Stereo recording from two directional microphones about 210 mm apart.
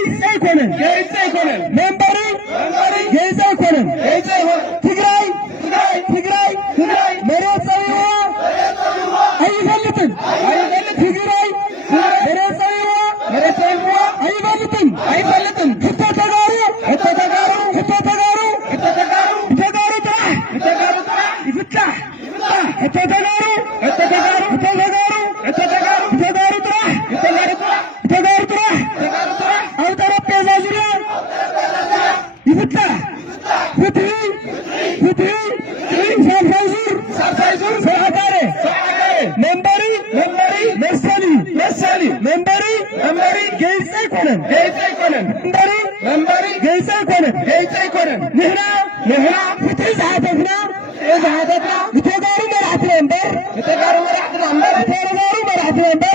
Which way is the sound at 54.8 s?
40° right (ahead or behind).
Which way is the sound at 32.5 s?
55° right (ahead or behind).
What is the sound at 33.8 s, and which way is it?
Battle cry, 55° right (ahead or behind).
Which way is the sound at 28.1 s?
60° right (ahead or behind).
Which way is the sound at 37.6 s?
50° right (ahead or behind).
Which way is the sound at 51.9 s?
45° right (ahead or behind).